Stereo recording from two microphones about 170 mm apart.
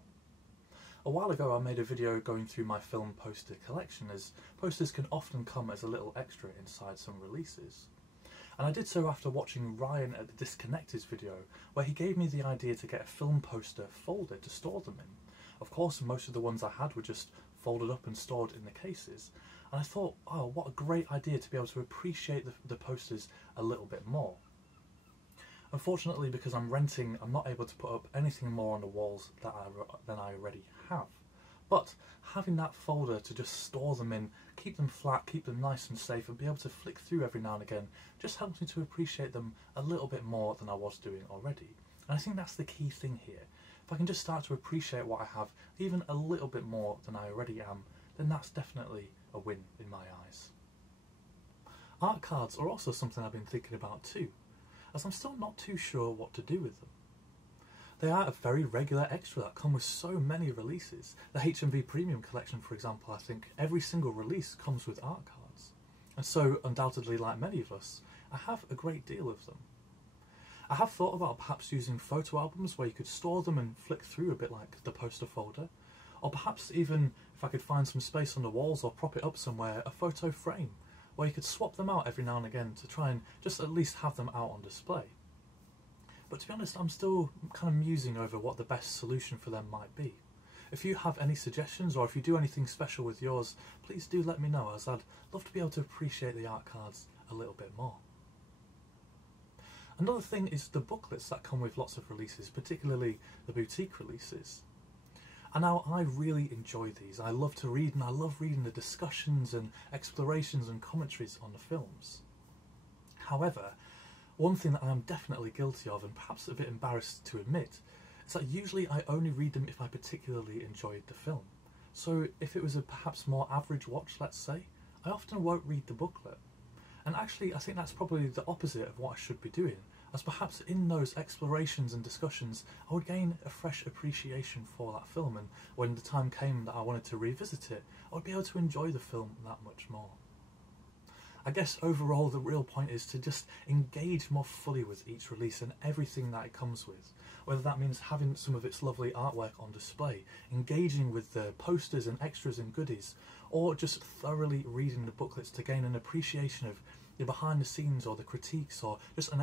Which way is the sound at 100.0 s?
20° right (ahead or behind).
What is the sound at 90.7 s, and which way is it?
Speech, 20° right (ahead or behind).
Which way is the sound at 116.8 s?
20° right (ahead or behind).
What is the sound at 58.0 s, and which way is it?
Speech, 20° right (ahead or behind).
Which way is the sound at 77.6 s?
20° right (ahead or behind).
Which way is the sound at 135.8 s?
20° right (ahead or behind).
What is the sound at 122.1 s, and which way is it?
Speech, 20° right (ahead or behind).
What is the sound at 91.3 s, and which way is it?
Speech, 20° right (ahead or behind).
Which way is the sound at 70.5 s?
20° right (ahead or behind).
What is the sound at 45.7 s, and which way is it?
Speech, 15° right (ahead or behind).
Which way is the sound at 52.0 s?
20° right (ahead or behind).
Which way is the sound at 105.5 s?
15° right (ahead or behind).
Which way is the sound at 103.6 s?
20° right (ahead or behind).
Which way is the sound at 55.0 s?
20° right (ahead or behind).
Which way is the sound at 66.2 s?
20° right (ahead or behind).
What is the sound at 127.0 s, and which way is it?
Speech, 15° right (ahead or behind).